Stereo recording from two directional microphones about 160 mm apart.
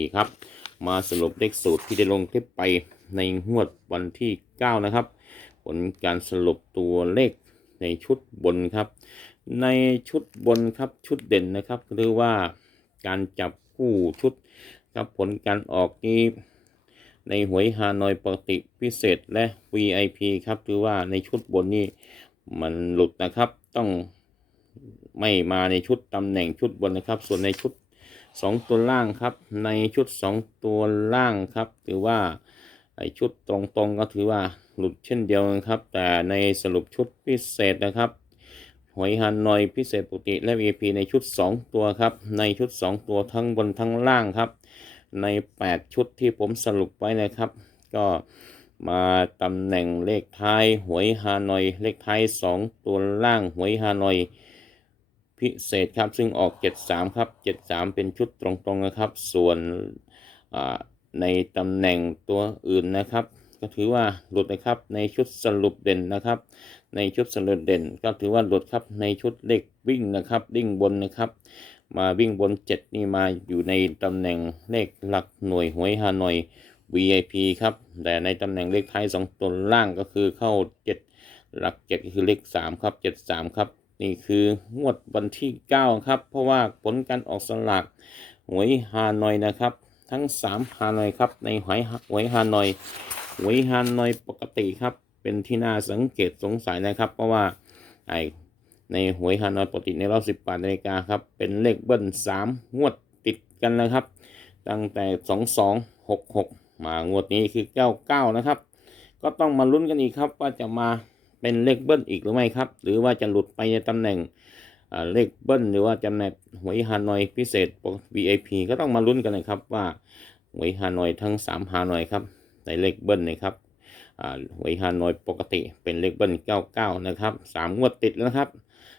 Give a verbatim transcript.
ครับมาสรุปเลขสูตรที่ได้ลงคลิปไปในงวดวันที่เก้านะครับผลการสรุปตัวเลขในชุดบนครับในชุดบนครับชุดเด่นนะครับหรือว่าการจับคู่ชุดครับผลการออกนี้ในหวยฮานอยปกติพิเศษและ วี ไอ พี ครับหรือว่าในชุดบนนี้มันหลุดนะครับต้องไม่มาในชุดตำแหน่งชุดบนนะครับส่วนในชุดสองตัวล่างครับในชุดสองตัวล่างครับถือว่าไอชุดตรงๆก็ถือว่าหลุดเช่นเดียวกันครับแต่ในสรุปชุดพิเศษนะครับหวยฮานอยพิเศษปกติและ วี ไอ พี ในชุดสองตัวครับในชุดสองตัวทั้งบนทั้งล่างครับในแปดชุดที่ผมสรุปไว้นะครับก็มาตำแหน่งเลขท้ายหวยฮานอยเลขท้ายสองตัวล่างหวยฮานอยพิเศษครับซึ่งออกเจ็ดสามครับเจ็ดสามเป็นชุดตรงๆนะครับส่วนในตำแหน่งตัวอื่นนะครับก็ถือว่าหลุดนะครับในชุดสรุปเด่นนะครับในชุดสรุปเด่นก็ถือว่าหลุดครับในชุดเลขวิ่งนะครับวิ่งบนนะครับมาวิ่งบนเจ็ดนี่มาอยู่ในตำแหน่งเลขหลักหน่วยหวยฮานอย วี ไอ พี ครับแต่ในตำแหน่งเลขท้ายสองตัวล่างก็คือเข้าเจ็ดหลักเจ็ดก็คือเลขสามครับเจ็ดสามครับนี่คืองวดวันที่เก้าครับเพราะว่าผลการออกสลากหวยฮานอยนะครับทั้งสามฮานอยครับในหวยหวยฮานอยหวยฮานอยปกติครับเป็นที่น่าสังเกตสงสัยนะครับเพราะว่าไอในหวยฮานอยปกติในรอบสิบแปดนาฬิกาครับเป็นเลขเบิ้ลสามงวดติดกันนะครับตั้งแต่สองสองหกหกมางวดนี้คือเก้าเก้านะครับก็ต้องมาลุ้นกันอีกครับว่าจะมาเป็นเลขเบิ้ลอีกหรือไม่ครับหรือว่าจะหลุดไปในตำแหน่งเลขเบิ้ลหรือว่าจำแนกหวยฮานอยพิเศษ วี ไอ พี ก็ต้องมาลุ้นกันนะครับว่าหวยฮานอยทั้งสามฮานอยครับในเลขเบิ้ลนะครับหวยฮานอยปกติเป็นเลขเบิ้ลเก้าเก้านะครับสามงวดติดแล้วนะครับ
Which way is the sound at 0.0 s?
10° left (ahead or behind).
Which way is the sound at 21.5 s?
5° left (ahead or behind).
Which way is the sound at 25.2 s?
5° left (ahead or behind).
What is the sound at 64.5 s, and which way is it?
Speech, 5° left (ahead or behind).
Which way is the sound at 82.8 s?
35° right (ahead or behind).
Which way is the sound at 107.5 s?
5° left (ahead or behind).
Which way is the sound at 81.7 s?
35° right (ahead or behind).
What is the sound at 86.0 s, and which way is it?
Speech, 10° left (ahead or behind).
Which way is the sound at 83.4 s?
5° left (ahead or behind).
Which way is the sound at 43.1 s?
5° left (ahead or behind).